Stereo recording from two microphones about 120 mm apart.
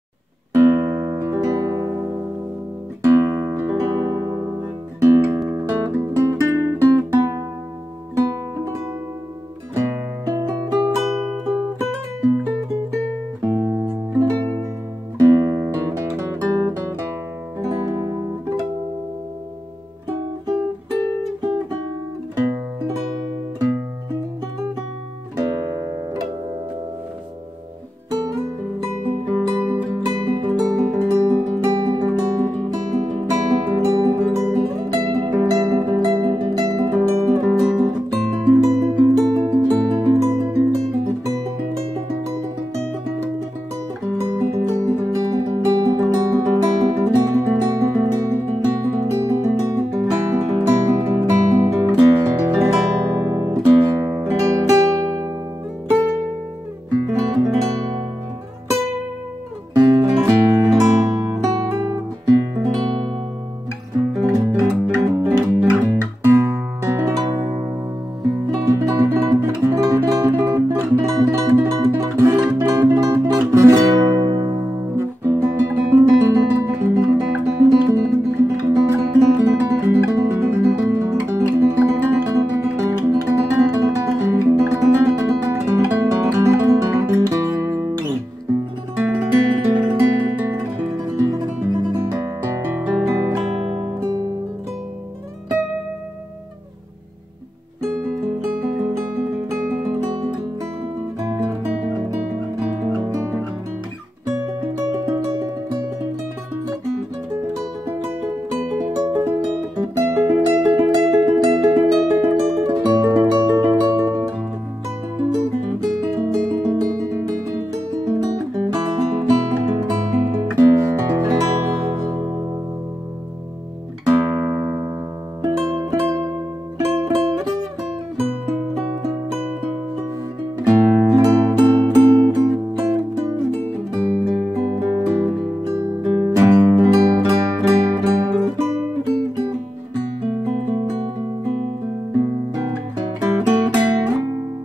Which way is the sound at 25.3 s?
30° right (ahead or behind).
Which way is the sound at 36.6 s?
30° right (ahead or behind).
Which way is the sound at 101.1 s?
30° right (ahead or behind).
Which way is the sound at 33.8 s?
30° right (ahead or behind).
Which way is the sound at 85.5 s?
15° right (ahead or behind).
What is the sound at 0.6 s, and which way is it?
Music, 25° right (ahead or behind).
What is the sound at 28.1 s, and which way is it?
Music, 30° right (ahead or behind).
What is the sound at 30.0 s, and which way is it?
Music, 35° right (ahead or behind).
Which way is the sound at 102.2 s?
10° right (ahead or behind).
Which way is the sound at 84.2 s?
20° right (ahead or behind).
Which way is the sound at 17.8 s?
20° right (ahead or behind).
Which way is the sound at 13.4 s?
30° right (ahead or behind).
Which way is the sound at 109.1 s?
15° right (ahead or behind).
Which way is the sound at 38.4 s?
30° right (ahead or behind).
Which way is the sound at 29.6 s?
10° right (ahead or behind).